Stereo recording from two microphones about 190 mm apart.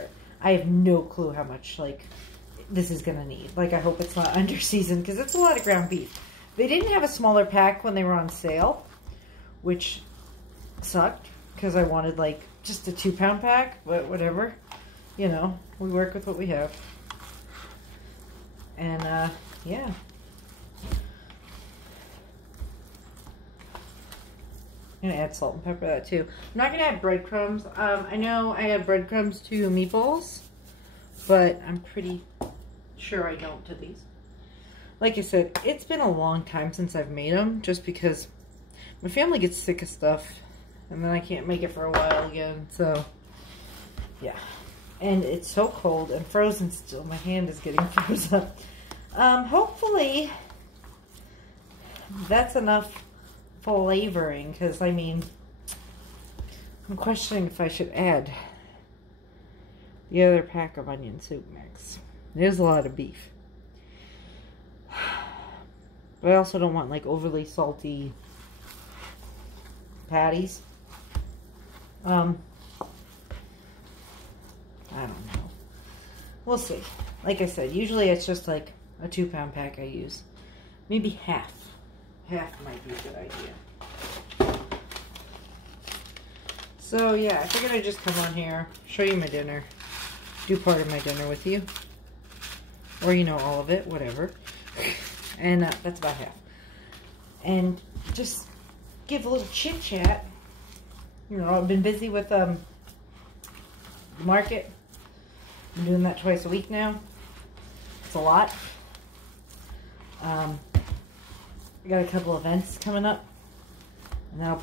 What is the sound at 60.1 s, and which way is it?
Speech, 60° left (ahead or behind).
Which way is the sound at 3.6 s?
45° left (ahead or behind).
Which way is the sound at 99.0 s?
40° left (ahead or behind).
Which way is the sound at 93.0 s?
60° left (ahead or behind).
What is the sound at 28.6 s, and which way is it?
Speech, 45° left (ahead or behind).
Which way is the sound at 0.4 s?
45° left (ahead or behind).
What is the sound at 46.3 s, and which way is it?
Speech, 40° left (ahead or behind).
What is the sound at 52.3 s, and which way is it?
Speech, 40° left (ahead or behind).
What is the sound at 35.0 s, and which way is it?
Speech, 55° left (ahead or behind).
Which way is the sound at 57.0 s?
40° left (ahead or behind).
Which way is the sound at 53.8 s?
45° left (ahead or behind).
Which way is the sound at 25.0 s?
45° left (ahead or behind).